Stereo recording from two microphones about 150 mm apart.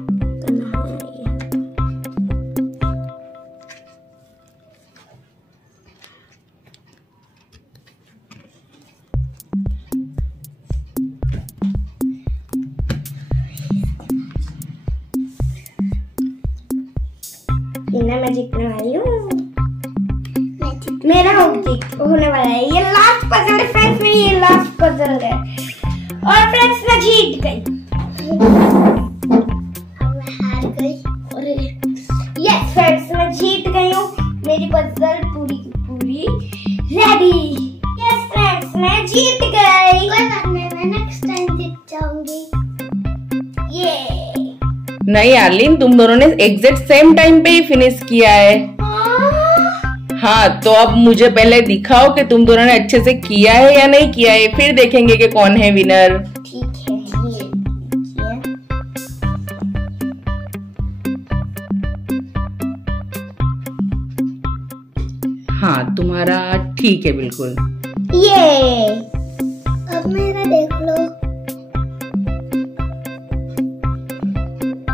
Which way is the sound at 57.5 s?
Centre (ahead or behind).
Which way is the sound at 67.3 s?
Centre (ahead or behind).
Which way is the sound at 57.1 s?
10° left (ahead or behind).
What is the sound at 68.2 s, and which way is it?
A child's voice, 15° left (ahead or behind).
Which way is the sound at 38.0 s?
Centre (ahead or behind).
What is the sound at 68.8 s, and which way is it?
Music, centre (ahead or behind).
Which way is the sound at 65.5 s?
15° right (ahead or behind).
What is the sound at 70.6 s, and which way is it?
Music, 5° right (ahead or behind).